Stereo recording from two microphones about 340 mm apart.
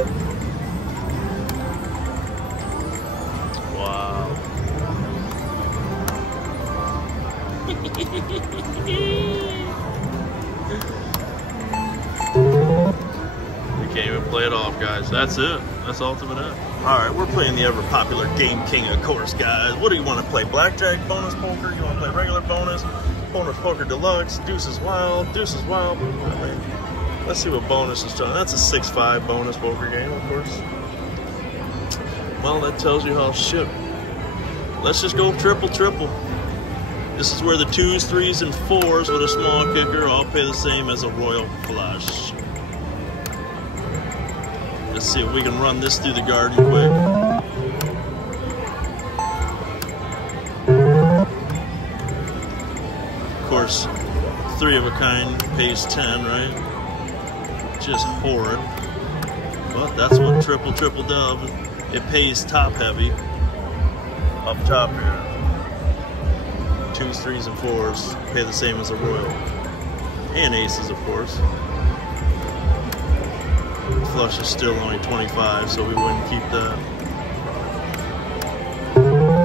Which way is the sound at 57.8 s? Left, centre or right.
Centre.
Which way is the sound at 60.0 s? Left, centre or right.
Centre.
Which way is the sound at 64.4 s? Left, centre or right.
Centre.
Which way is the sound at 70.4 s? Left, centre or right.
Centre.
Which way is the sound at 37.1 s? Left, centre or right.
Centre.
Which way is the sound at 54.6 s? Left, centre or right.
Centre.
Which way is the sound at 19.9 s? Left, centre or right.
Centre.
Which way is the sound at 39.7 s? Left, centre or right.
Centre.